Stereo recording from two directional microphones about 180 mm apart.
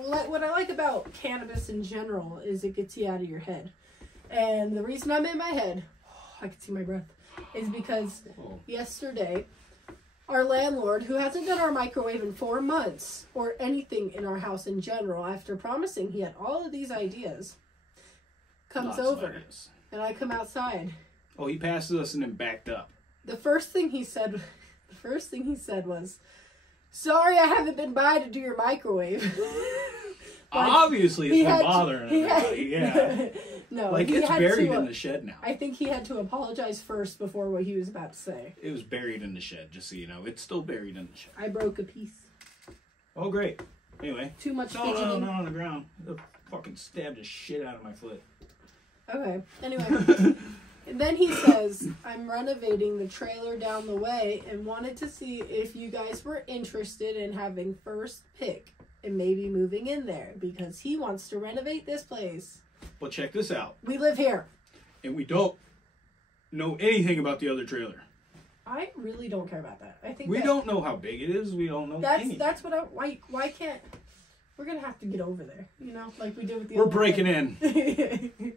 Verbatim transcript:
What I like about cannabis in general is it gets you out of your head. And the reason I'm in my head, oh, I can see my breath, is because Whoa. yesterday, our landlord, who hasn't done our microwave in four months, or anything in our house in general, after promising he had all of these ideas, comes Lots over, and I come outside. Oh, he passes us and then backed up. The first thing he said, the first thing he said was, "Sorry, I haven't been by to do your microwave." Like, obviously, it's been bothering to, everybody. Had, yeah. No, like it's buried to, in the shed now. I think he had to apologize first before what he was about to say. It was buried in the shed, just so you know. It's still buried in the shed. I broke a piece. Oh, great. Anyway. Too much No, no, no, not on the ground. It fucking stabbed the shit out of my foot. Okay. Anyway. And then he says, "I'm renovating the trailer down the way and wanted to see if you guys were interested in having first pick and maybe moving in there because he wants to renovate this place." Well, check this out. We live here. And we don't know anything about the other trailer. I really don't care about that. I think we that, don't know how big it is. We don't know that's, anything. That's what I... Why, why can't... We're going to have to get over there, you know? Like we did with the We're breaking in.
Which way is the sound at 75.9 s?
Centre (ahead or behind).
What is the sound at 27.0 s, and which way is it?
A woman's voice, 20° right (ahead or behind).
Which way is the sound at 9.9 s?
Centre (ahead or behind).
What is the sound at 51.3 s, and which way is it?
Speech, centre (ahead or behind).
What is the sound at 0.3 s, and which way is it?
Speech, 15° right (ahead or behind).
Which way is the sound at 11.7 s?
20° right (ahead or behind).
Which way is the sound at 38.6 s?
Centre (ahead or behind).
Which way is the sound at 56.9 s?
15° right (ahead or behind).